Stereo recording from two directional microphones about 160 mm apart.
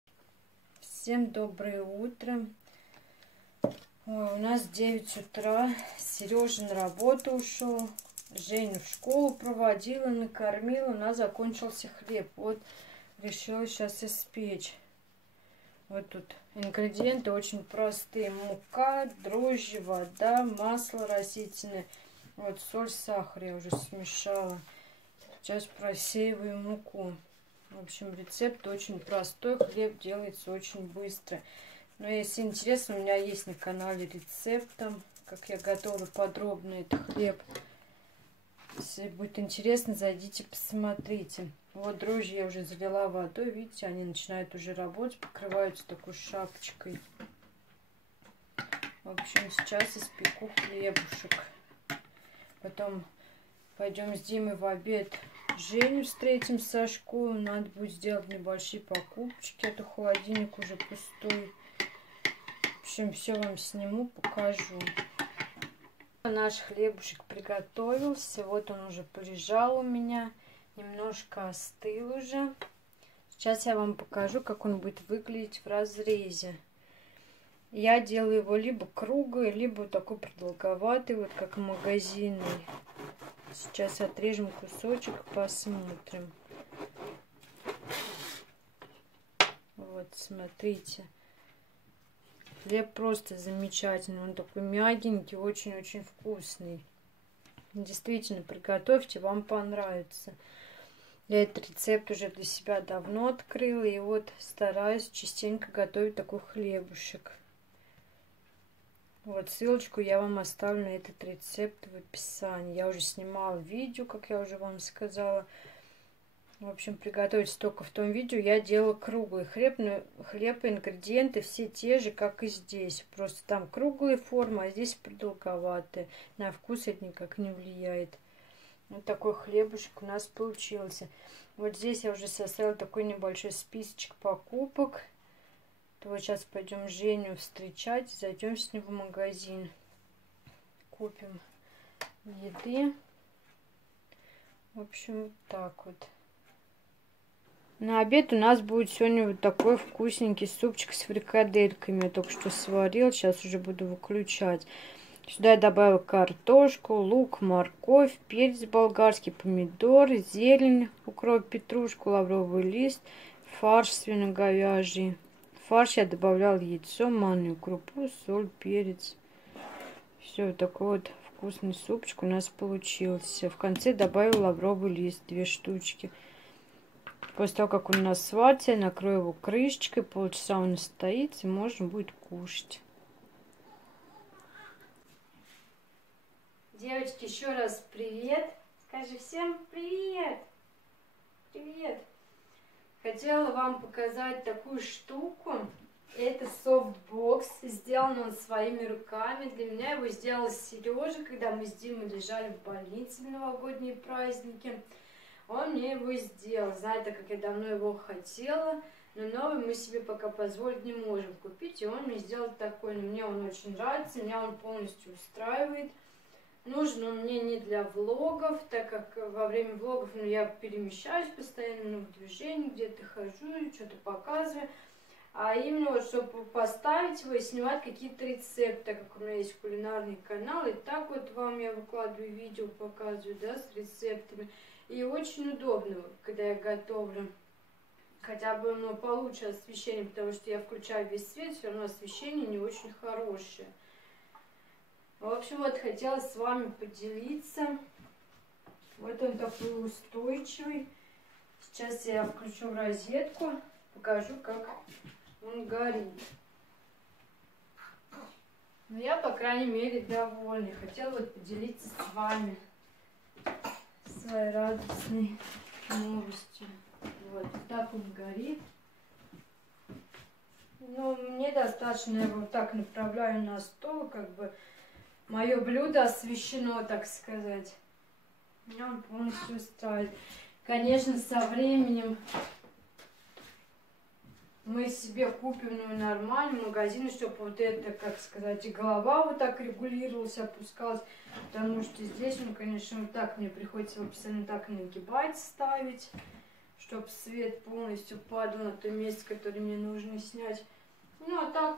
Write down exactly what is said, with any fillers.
Всем доброе утро. Ой, у нас девять утра. Сережа на работу ушел. Женю в школу проводила, накормила. У нас закончился хлеб. Вот решила сейчас испечь. Вот тут ингредиенты очень простые. Мука, дрожжи, вода, масло растительное. Вот соль, сахар я уже смешала. Сейчас просеиваю муку. В общем, рецепт очень простой. Хлеб делается очень быстро. Но если интересно, у меня есть на канале рецепт, там, как я готовлю подробно этот хлеб. Если будет интересно, зайдите, посмотрите. Вот дрожжи я уже залила водой. Видите, они начинают уже работать, покрываются такой шапочкой. В общем, сейчас испеку хлебушек. Потом пойдем с Димой в обед. Женю встретим с Сашкой. Надо будет сделать небольшие покупочки. Это холодильник уже пустой. В общем, все вам сниму, покажу. Наш хлебушек приготовился. Вот он уже полежал у меня. Немножко остыл уже. Сейчас я вам покажу, как он будет выглядеть в разрезе. Я делаю его либо круглый, либо такой продолговатый, вот как магазинный. Сейчас отрежем кусочек, посмотрим. Вот, смотрите. Хлеб просто замечательный. Он такой мягенький, очень-очень вкусный. Действительно, приготовьте, вам понравится. Я этот рецепт уже для себя давно открыла. И вот стараюсь частенько готовить такой хлебушек. Вот ссылочку я вам оставлю на этот рецепт в описании. Я уже снимала видео, как я уже вам сказала. В общем, приготовить только в том видео я делала круглый хлеб. Но хлеб и ингредиенты все те же, как и здесь. Просто там круглые формы, а здесь продолговатые. На вкус это никак не влияет. Вот такой хлебушек у нас получился. Вот здесь я уже составила такой небольшой списочек покупок. То вот сейчас пойдем Женю встречать, зайдем с ним в магазин. Купим еды. В общем, вот так вот. На обед у нас будет сегодня вот такой вкусненький супчик с фрикадельками. Я только что сварила, сейчас уже буду выключать. Сюда я добавила картошку, лук, морковь, перец болгарский, помидор, зелень, укроп, петрушку, лавровый лист, фарш свино-говяжий. В фарш я добавляла яйцо, манную крупу, соль, перец. Все, такой вот вкусный супчик у нас получился. В конце добавила лавровый лист, две штучки. После того, как он у нас сварится, я накрою его крышечкой, полчаса он стоит, и можно будет кушать. Девочки, еще раз привет. Скажи всем привет. Привет. Хотела вам показать такую штуку. Это софтбокс. Сделан он своими руками. Для меня его сделала Сережа, когда мы с Димой лежали в больнице в новогодние праздники. Он мне его сделал. Знаете, как я давно его хотела. Но новый мы себе пока позволить не можем купить. И он мне сделал такой. Мне он очень нравится. Меня он полностью устраивает. Нужен он мне не для влогов, так как во время влогов ну, я перемещаюсь постоянно, ну, в движении, где-то хожу, что-то показываю. А именно вот, чтобы поставить его и снимать какие-то рецепты, так как у меня есть кулинарный канал. И так вот вам я выкладываю видео, показываю, да, с рецептами. И очень удобно, когда я готовлю. Хотя бы ну, получше освещение, потому что я включаю весь свет, все равно освещение не очень хорошее. В общем, вот хотела с вами поделиться. Вот он такой устойчивый. Сейчас я включу розетку, покажу, как он горит. Но я, по крайней мере, довольна. Хотела вот поделиться с вами своей радостной новостью. Вот так он горит. Ну, мне достаточно, я его так направляю на стол, как бы мое блюдо освещено, так сказать. Меня он полностью устраивает. Конечно, со временем мы себе купим ну, нормальный магазин, чтобы вот это, как сказать, и голова вот так регулировалась, опускалась. Потому что здесь, ну, конечно, вот так мне приходится его постоянно так нагибать, ставить, чтобы свет полностью падал на то место, которое мне нужно снять. Ну, а так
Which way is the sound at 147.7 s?
Centre (ahead or behind).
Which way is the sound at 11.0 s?
35° right (ahead or behind).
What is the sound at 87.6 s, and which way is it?
Vehicle, centre (ahead or behind).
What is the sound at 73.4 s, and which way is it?
Speech, 30° right (ahead or behind).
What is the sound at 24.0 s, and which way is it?
Speech, 30° right (ahead or behind).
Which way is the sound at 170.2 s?
Centre (ahead or behind).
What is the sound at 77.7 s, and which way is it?
Speech, 45° right (ahead or behind).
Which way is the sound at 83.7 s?
40° right (ahead or behind).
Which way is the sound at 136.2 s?
35° right (ahead or behind).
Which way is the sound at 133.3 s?
35° right (ahead or behind).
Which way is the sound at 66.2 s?
30° right (ahead or behind).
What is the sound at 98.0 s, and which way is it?
Speech, 35° right (ahead or behind).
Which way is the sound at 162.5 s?
Centre (ahead or behind).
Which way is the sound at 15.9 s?
40° right (ahead or behind).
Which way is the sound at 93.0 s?
40° right (ahead or behind).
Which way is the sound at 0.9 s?
40° right (ahead or behind).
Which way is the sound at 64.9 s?
5° left (ahead or behind).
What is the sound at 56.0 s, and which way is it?
Speech, 40° right (ahead or behind).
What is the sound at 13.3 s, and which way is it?
Speech, 40° right (ahead or behind).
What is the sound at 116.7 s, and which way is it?
Speech, 35° right (ahead or behind).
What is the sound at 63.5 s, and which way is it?
Speech, 35° right (ahead or behind).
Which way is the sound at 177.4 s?
Centre (ahead or behind).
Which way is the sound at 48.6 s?
5° left (ahead or behind).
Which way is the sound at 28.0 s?
40° right (ahead or behind).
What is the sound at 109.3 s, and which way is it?
Speech, 40° right (ahead or behind).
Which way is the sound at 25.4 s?
35° right (ahead or behind).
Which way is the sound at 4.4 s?
35° right (ahead or behind).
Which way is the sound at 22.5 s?
35° right (ahead or behind).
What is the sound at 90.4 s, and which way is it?
Speech, 40° right (ahead or behind).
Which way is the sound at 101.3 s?
30° right (ahead or behind).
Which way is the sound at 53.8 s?
35° right (ahead or behind).